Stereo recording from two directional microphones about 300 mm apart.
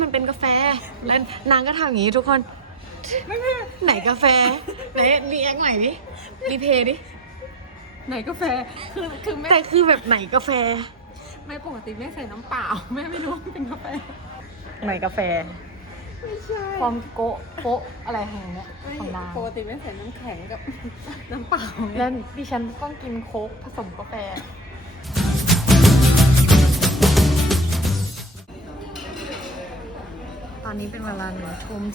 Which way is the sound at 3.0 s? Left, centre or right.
Right.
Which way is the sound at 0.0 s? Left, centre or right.
Right.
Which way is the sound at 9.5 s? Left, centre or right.
Centre.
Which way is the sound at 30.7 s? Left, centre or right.
Centre.